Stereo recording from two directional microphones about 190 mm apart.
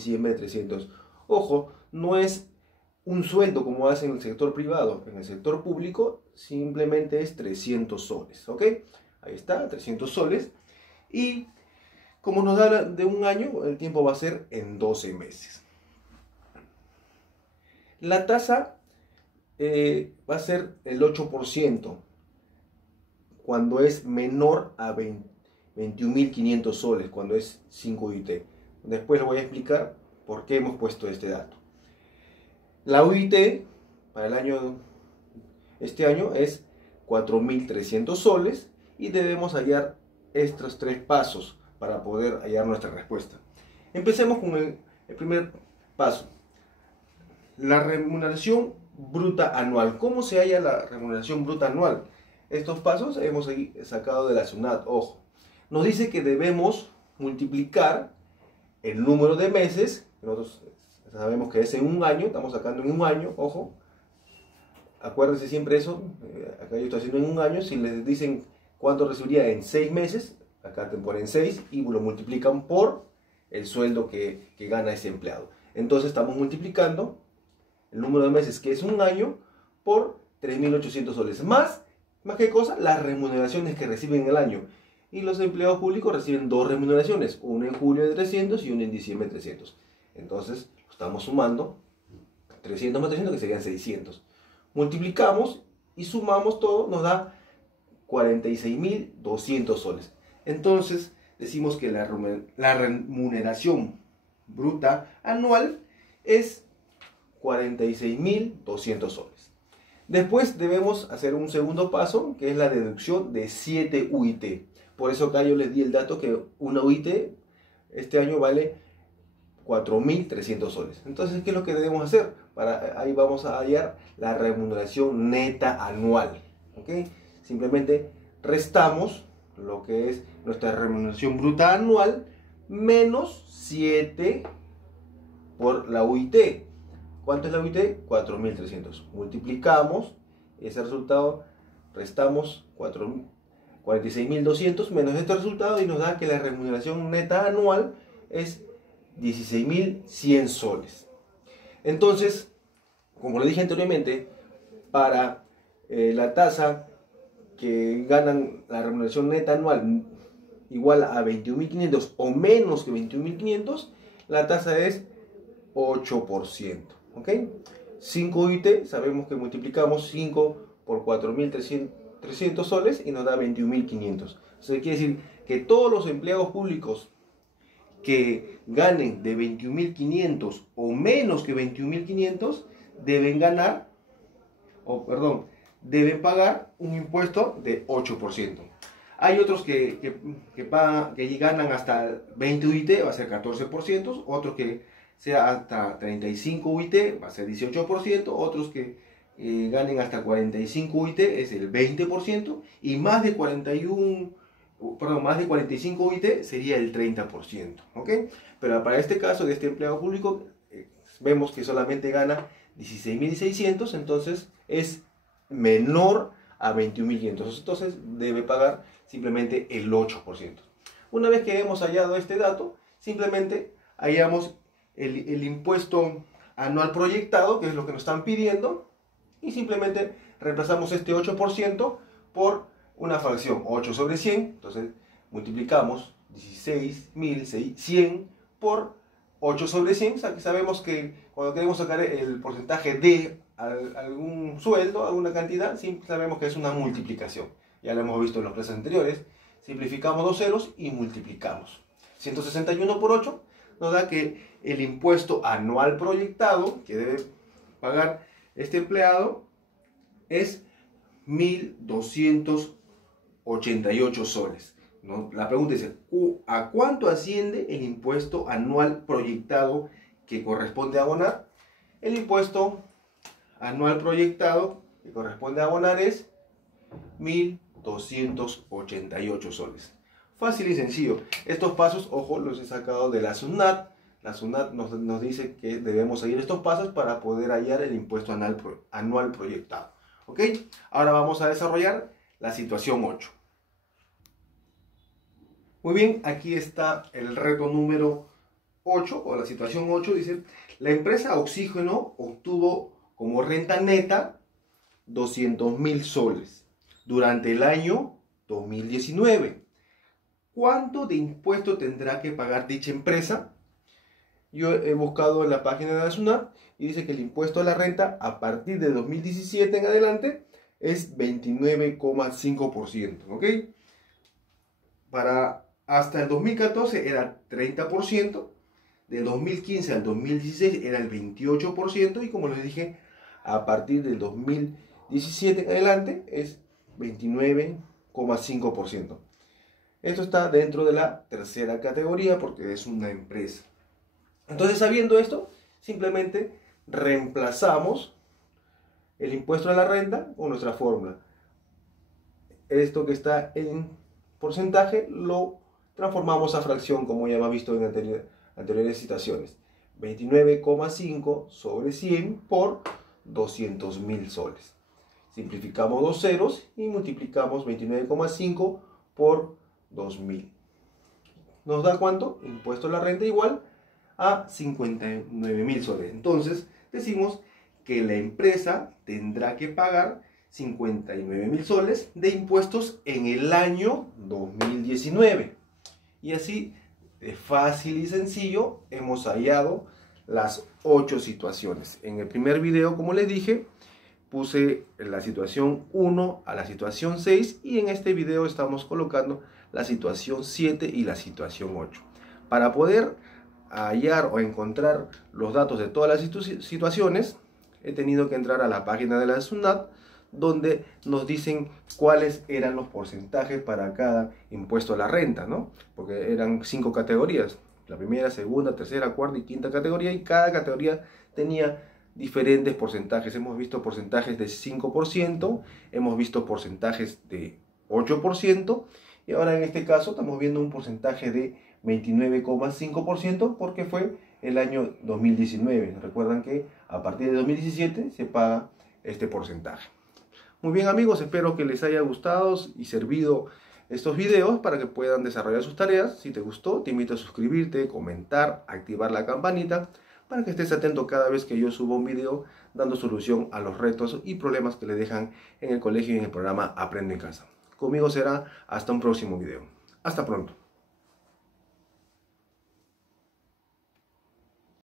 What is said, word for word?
diciembre de trescientos. Ojo, no es un sueldo como hace en el sector privado. En el sector público simplemente es trescientos soles, ¿ok? Ahí está, trescientos soles. Y como nos da de un año, el tiempo va a ser en doce meses. La tasa eh, va a ser el ocho por ciento cuando es menor a veintiún mil quinientos soles, cuando es cinco U I T. Después les voy a explicar por qué hemos puesto este dato. La U I T para el año, este año es cuatro mil trescientos soles y debemos hallar estos tres pasos para poder hallar nuestra respuesta. Empecemos con el, el primer paso. La remuneración bruta anual. ¿Cómo se halla la remuneración bruta anual? Estos pasos hemos sacado de la SUNAT. Ojo, nos dice que debemos multiplicar el número de meses. Nosotros sabemos que es en un año, estamos sacando en un año, ojo. Acuérdense siempre eso, acá yo estoy haciendo en un año. Si les dicen cuánto recibiría en seis meses, acá te ponen seis y lo multiplican por el sueldo que, que gana ese empleado. Entonces estamos multiplicando el número de meses, que es un año, por tres mil ochocientos soles. Más, más que cosa, las remuneraciones que reciben en el año. Y los empleados públicos reciben dos remuneraciones, una en julio de trescientos y una en diciembre de trescientos. Entonces, estamos sumando trescientos más trescientos, que serían seiscientos. Multiplicamos y sumamos todo, nos da cuarenta y seis mil doscientos soles. Entonces, decimos que la remuneración bruta anual es cuarenta y seis mil doscientos soles. Después debemos hacer un segundo paso, que es la deducción de siete U I T. Por eso acá yo les di el dato que una U I T este año vale cuatro mil trescientos soles. Entonces, ¿qué es lo que debemos hacer? Para, ahí vamos a hallar la remuneración neta anual. ¿Okay? Simplemente restamos lo que es nuestra remuneración bruta anual menos siete por la U I T. ¿Cuánto es la U I T? cuatro mil trescientos. Multiplicamos ese resultado, restamos cuarenta y seis mil doscientos menos este resultado y nos da que la remuneración neta anual es dieciséis mil cien soles. Entonces, como le dije anteriormente, para eh, la tasa que ganan la remuneración neta anual igual a veintiún mil quinientos o menos que veintiún mil quinientos, la tasa es ocho por ciento. ¿Ok? cinco U I T, sabemos que multiplicamos cinco por cuatro mil trescientos soles y nos da veintiún mil quinientos. O sea, quiere decir que todos los empleados públicos que ganen de veintiún mil quinientos o menos que veintiún mil quinientos deben ganar, o perdón, deben pagar un impuesto de ocho por ciento. Hay otros que, que, que, pagan, que ganan hasta veinte U I T, va a ser catorce por ciento, otros que sea hasta treinta y cinco U I T, va a ser dieciocho por ciento, otros que eh, ganen hasta cuarenta y cinco U I T es el veinte por ciento, y más de cuarenta y uno, perdón, más de cuarenta y cinco U I T sería el treinta por ciento, ¿ok? Pero para este caso de este empleado público eh, vemos que solamente gana dieciséis mil seiscientos, entonces es menor a veintiún mil quinientos, entonces debe pagar simplemente el ocho por ciento. Una vez que hemos hallado este dato, simplemente hallamos el, el impuesto anual proyectado, que es lo que nos están pidiendo, y simplemente reemplazamos este ocho por ciento por una fracción, ocho sobre cien, entonces multiplicamos dieciséis mil cien por ocho sobre cien, aquí sabemos que cuando queremos sacar el porcentaje de algún sueldo, alguna cantidad, sabemos que es una multiplicación. Ya lo hemos visto en las clases anteriores. Simplificamos dos ceros y multiplicamos. ciento sesenta y uno por ocho nos da que el impuesto anual proyectado que debe pagar este empleado es mil doscientos ochenta y ocho soles. ¿No? La pregunta es, ¿a cuánto asciende el impuesto anual proyectado que corresponde abonar? El impuesto anual proyectado que corresponde abonar es mil doscientos ochenta y ocho soles. Fácil y sencillo. Estos pasos, ojo, los he sacado de la SUNAT. La SUNAT nos, nos dice que debemos seguir estos pasos para poder hallar el impuesto anual, pro, anual proyectado. ¿Ok? Ahora vamos a desarrollar la situación ocho. Muy bien, aquí está el reto número ocho, o la situación ocho. Dice, la empresa Oxígeno obtuvo como renta neta doscientos mil soles durante el año dos mil diecinueve. ¿Cuánto de impuesto tendrá que pagar dicha empresa? Yo he buscado en la página de la SUNAT y dice que el impuesto a la renta a partir de dos mil diecisiete en adelante es veintinueve coma cinco por ciento. ¿Ok? Para hasta el dos mil catorce era treinta por ciento, del dos mil quince al dos mil dieciséis era el veintiocho por ciento y como les dije, a partir del dos mil diecisiete en adelante es veintinueve coma cinco por ciento. Esto está dentro de la tercera categoría porque es una empresa. Entonces, sabiendo esto, simplemente reemplazamos el impuesto a la renta con nuestra fórmula. Esto que está en porcentaje lo transformamos a fracción, como ya hemos visto en anterior, anteriores citaciones. veintinueve coma cinco sobre cien por doscientos mil soles. Simplificamos dos ceros y multiplicamos veintinueve coma cinco por dos mil. ¿Nos da cuánto? Impuesto a la renta igual a cincuenta y nueve mil soles. Entonces decimos que la empresa tendrá que pagar cincuenta y nueve mil soles de impuestos en el año dos mil diecinueve. Y así, de fácil y sencillo, hemos hallado las ocho situaciones. En el primer video, como les dije, puse la situación uno a la situación seis y en este video estamos colocando la situación siete y la situación ocho. Para poder hallar o encontrar los datos de todas las situaciones, he tenido que entrar a la página de la SUNAT, donde nos dicen cuáles eran los porcentajes para cada impuesto a la renta, ¿no? Porque eran cinco categorías, la primera, segunda, tercera, cuarta y quinta categoría, y cada categoría tenía diferentes porcentajes. Hemos visto porcentajes de cinco por ciento, hemos visto porcentajes de ocho por ciento, y ahora en este caso estamos viendo un porcentaje de veintinueve coma cinco por ciento porque fue el año dos mil diecinueve. Recuerdan que a partir de dos mil diecisiete se paga este porcentaje. Muy bien amigos, espero que les haya gustado y servido estos videos para que puedan desarrollar sus tareas. Si te gustó, te invito a suscribirte, comentar, activar la campanita para que estés atento cada vez que yo suba un video dando solución a los retos y problemas que le dejan en el colegio y en el programa Aprende en Casa. Conmigo será hasta un próximo video. Hasta pronto.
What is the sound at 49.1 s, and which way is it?
A man's voice, 30° left (ahead or behind).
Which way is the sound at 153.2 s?
30° left (ahead or behind).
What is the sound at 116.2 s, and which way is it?
Speech, 25° left (ahead or behind).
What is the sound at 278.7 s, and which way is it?
Speech, 40° left (ahead or behind).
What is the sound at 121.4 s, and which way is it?
Speech, 30° left (ahead or behind).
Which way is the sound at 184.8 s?
45° left (ahead or behind).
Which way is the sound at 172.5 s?
25° left (ahead or behind).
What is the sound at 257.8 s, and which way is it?
Speech, 50° left (ahead or behind).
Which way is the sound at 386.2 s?
40° left (ahead or behind).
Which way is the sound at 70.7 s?
25° left (ahead or behind).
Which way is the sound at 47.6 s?
40° left (ahead or behind).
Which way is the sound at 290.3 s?
45° left (ahead or behind).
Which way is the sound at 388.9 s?
35° left (ahead or behind).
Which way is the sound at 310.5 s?
50° left (ahead or behind).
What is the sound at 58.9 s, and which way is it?
Speech, 20° left (ahead or behind).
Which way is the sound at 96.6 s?
25° left (ahead or behind).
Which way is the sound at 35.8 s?
25° left (ahead or behind).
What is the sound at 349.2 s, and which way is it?
Speech, 30° left (ahead or behind).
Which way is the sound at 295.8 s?
45° left (ahead or behind).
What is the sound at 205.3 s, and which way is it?
Speech, 50° left (ahead or behind).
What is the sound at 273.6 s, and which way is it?
Speech, 45° left (ahead or behind).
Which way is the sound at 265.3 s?
45° left (ahead or behind).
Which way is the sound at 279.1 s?
40° left (ahead or behind).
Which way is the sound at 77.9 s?
25° left (ahead or behind).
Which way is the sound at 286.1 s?
40° left (ahead or behind).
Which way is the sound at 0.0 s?
25° left (ahead or behind).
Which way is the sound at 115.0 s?
35° left (ahead or behind).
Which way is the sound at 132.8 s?
25° left (ahead or behind).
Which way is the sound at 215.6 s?
20° left (ahead or behind).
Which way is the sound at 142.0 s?
25° left (ahead or behind).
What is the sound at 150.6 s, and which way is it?
Speech, 35° left (ahead or behind).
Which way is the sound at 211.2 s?
30° left (ahead or behind).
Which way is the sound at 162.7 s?
25° left (ahead or behind).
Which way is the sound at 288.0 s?
40° left (ahead or behind).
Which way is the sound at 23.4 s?
20° left (ahead or behind).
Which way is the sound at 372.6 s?
25° left (ahead or behind).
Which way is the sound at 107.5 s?
30° left (ahead or behind).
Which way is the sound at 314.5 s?
30° left (ahead or behind).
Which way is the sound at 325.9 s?
50° left (ahead or behind).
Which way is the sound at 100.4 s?
40° left (ahead or behind).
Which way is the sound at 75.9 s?
30° left (ahead or behind).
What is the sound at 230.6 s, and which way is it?
Speech, 35° left (ahead or behind).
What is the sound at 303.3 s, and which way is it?
Speech, 40° left (ahead or behind).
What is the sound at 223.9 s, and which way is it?
Speech, 45° left (ahead or behind).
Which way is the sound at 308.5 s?
25° left (ahead or behind).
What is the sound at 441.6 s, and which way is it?
Speech, 10° right (ahead or behind).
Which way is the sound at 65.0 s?
20° left (ahead or behind).